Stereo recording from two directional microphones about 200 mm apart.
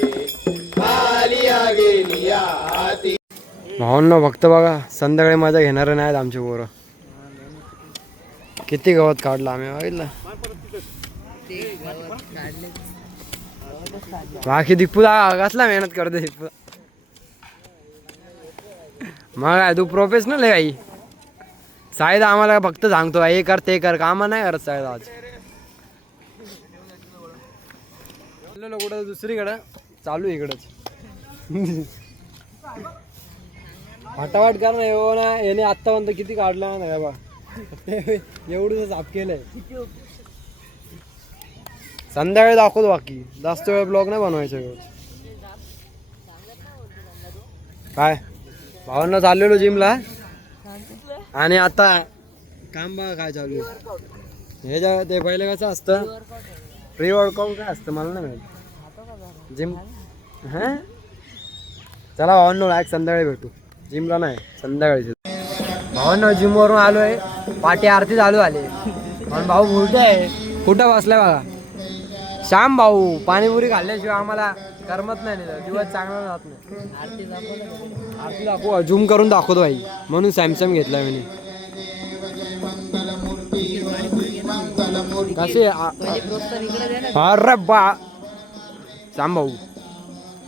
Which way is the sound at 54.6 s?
35° left (ahead or behind).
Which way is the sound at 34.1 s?
25° right (ahead or behind).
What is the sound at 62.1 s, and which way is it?
Speech, 15° left (ahead or behind).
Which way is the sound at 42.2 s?
5° left (ahead or behind).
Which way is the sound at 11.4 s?
45° left (ahead or behind).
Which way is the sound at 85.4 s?
25° left (ahead or behind).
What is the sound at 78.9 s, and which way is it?
Speech, 30° left (ahead or behind).